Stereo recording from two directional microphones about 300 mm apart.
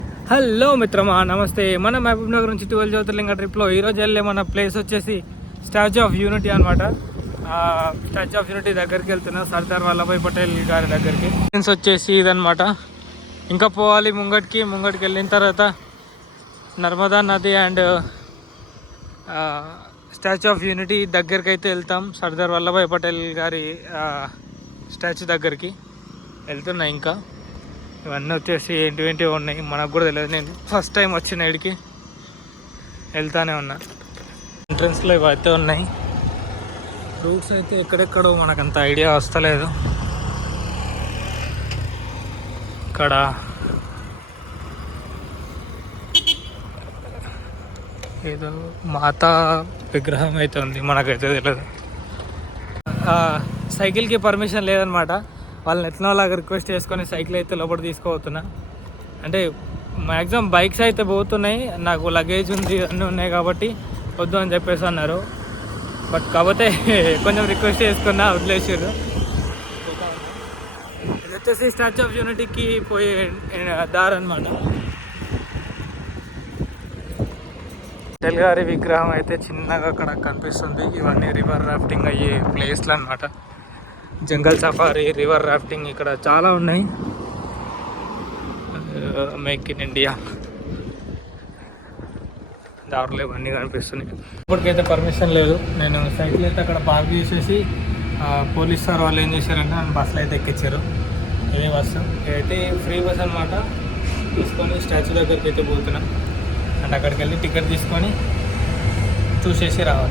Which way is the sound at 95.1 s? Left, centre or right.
Centre.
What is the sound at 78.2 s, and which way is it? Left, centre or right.
Speech, centre.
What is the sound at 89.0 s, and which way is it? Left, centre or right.
Speech, centre.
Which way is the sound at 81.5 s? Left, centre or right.
Centre.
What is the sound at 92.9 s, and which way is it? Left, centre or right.
Speech, centre.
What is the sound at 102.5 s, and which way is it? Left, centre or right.
Speech, centre.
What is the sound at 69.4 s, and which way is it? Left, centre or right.
Vehicle, centre.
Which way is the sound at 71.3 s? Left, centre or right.
Centre.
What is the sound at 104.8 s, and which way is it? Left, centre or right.
Speech, centre.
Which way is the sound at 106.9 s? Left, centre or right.
Centre.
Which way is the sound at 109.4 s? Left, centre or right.
Centre.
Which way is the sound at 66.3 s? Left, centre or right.
Centre.